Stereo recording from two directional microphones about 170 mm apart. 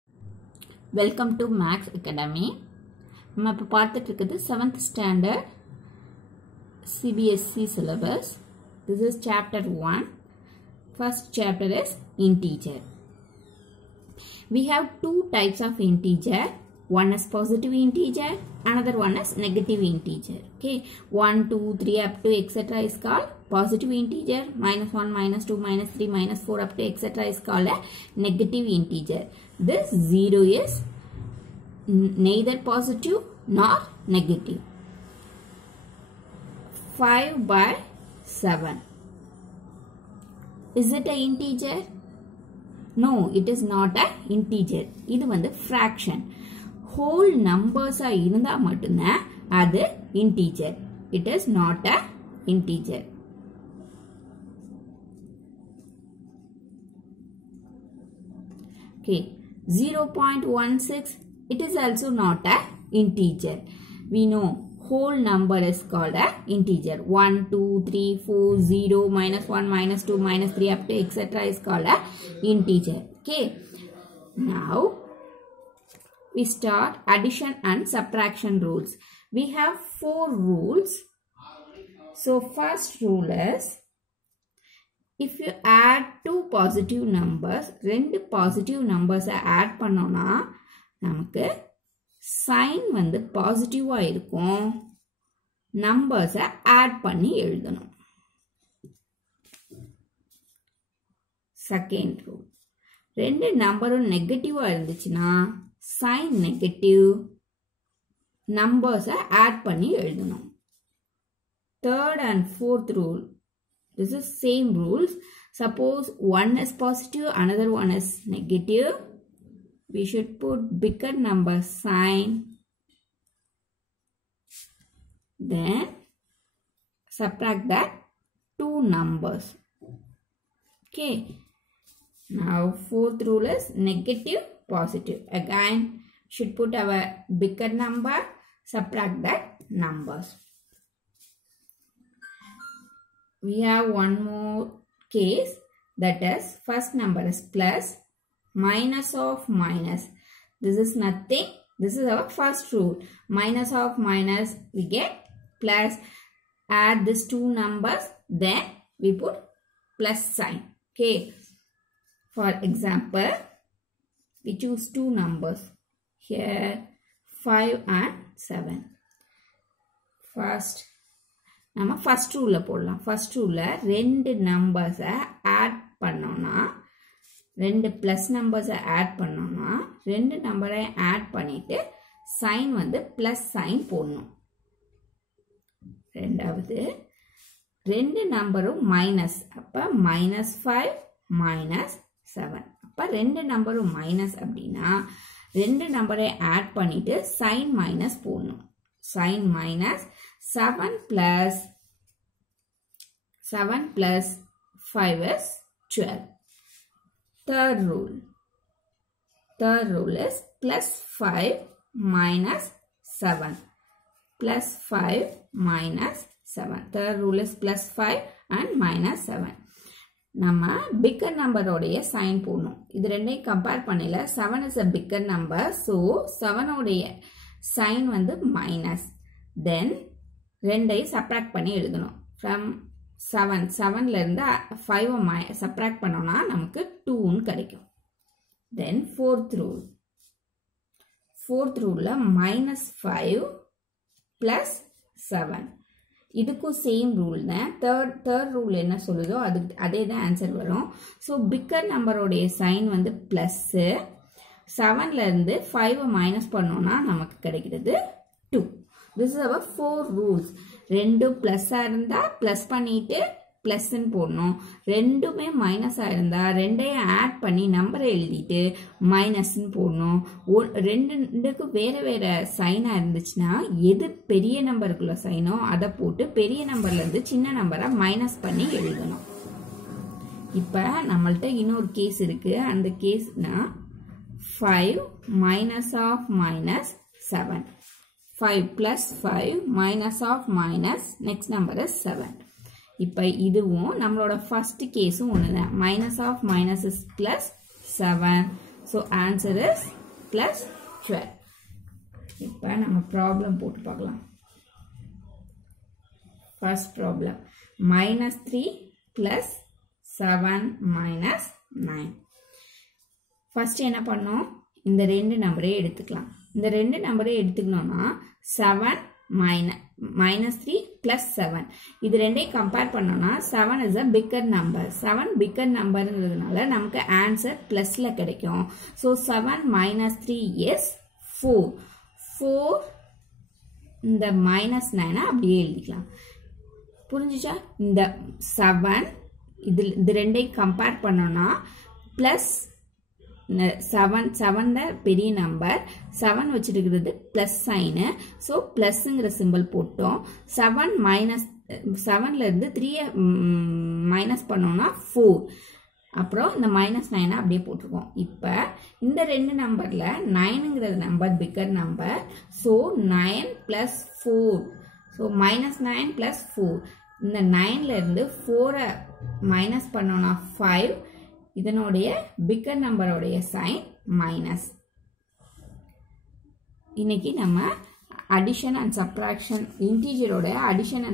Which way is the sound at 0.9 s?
30° right (ahead or behind).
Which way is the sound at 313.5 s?
40° right (ahead or behind).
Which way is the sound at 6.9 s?
30° right (ahead or behind).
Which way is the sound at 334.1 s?
40° right (ahead or behind).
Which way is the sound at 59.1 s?
35° right (ahead or behind).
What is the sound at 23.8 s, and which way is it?
A woman's voice, 35° right (ahead or behind).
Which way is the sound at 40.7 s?
35° right (ahead or behind).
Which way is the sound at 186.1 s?
40° right (ahead or behind).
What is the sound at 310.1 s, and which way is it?
A woman's voice, 40° right (ahead or behind).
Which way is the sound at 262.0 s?
35° right (ahead or behind).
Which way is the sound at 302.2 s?
40° right (ahead or behind).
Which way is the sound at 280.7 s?
35° right (ahead or behind).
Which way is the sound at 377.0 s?
40° right (ahead or behind).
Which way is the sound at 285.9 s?
40° right (ahead or behind).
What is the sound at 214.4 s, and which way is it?
A woman's voice, 35° right (ahead or behind).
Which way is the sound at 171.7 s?
40° right (ahead or behind).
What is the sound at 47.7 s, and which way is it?
A woman's voice, 35° right (ahead or behind).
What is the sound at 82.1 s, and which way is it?
Speech, 45° right (ahead or behind).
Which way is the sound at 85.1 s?
40° right (ahead or behind).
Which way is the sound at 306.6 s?
45° right (ahead or behind).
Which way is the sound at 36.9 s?
40° right (ahead or behind).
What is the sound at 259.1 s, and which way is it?
A woman's voice, 25° right (ahead or behind).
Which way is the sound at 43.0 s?
35° right (ahead or behind).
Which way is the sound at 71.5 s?
35° right (ahead or behind).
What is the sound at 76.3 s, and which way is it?
Speech, 35° right (ahead or behind).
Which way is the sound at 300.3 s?
35° right (ahead or behind).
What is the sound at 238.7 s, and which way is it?
A woman's voice, 40° right (ahead or behind).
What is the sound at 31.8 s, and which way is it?
A woman's voice, 30° right (ahead or behind).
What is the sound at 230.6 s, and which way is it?
A woman's voice, 35° right (ahead or behind).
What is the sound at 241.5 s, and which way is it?
A woman's voice, 35° right (ahead or behind).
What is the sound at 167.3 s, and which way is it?
Speech, 45° right (ahead or behind).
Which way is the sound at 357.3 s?
35° right (ahead or behind).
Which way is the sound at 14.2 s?
35° right (ahead or behind).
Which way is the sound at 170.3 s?
35° right (ahead or behind).